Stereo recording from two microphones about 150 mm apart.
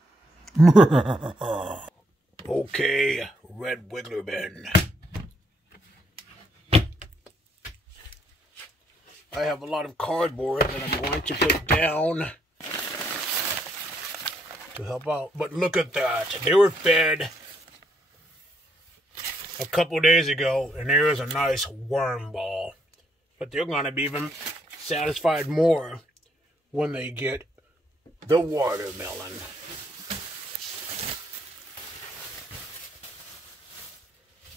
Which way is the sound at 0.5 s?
Centre (ahead or behind).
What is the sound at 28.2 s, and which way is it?
Speech, 25° right (ahead or behind).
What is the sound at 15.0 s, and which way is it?
Speech, 5° right (ahead or behind).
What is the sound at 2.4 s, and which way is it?
Speech, 5° left (ahead or behind).